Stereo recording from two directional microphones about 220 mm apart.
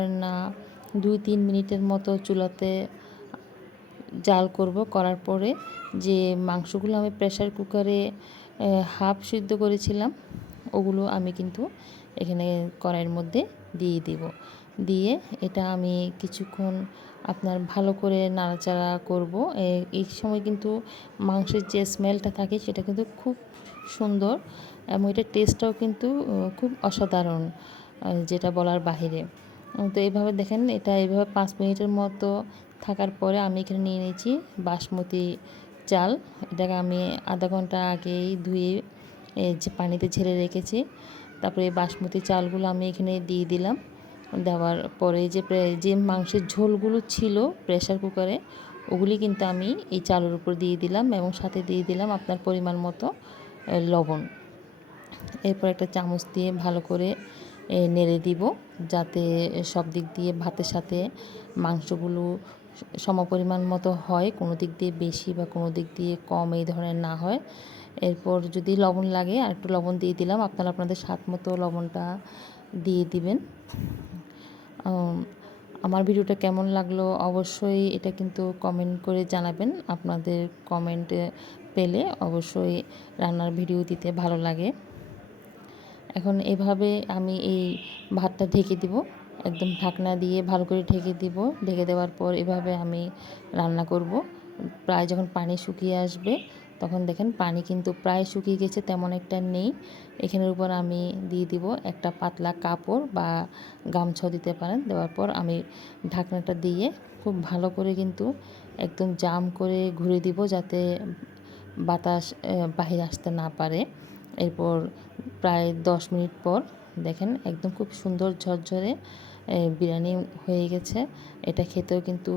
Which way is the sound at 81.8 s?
25° left (ahead or behind).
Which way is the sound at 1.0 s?
25° left (ahead or behind).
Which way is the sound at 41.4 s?
25° left (ahead or behind).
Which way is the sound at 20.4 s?
25° left (ahead or behind).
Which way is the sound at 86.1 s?
20° left (ahead or behind).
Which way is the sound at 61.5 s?
20° left (ahead or behind).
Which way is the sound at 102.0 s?
20° left (ahead or behind).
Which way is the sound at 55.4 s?
25° left (ahead or behind).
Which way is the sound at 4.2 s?
25° left (ahead or behind).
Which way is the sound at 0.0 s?
20° left (ahead or behind).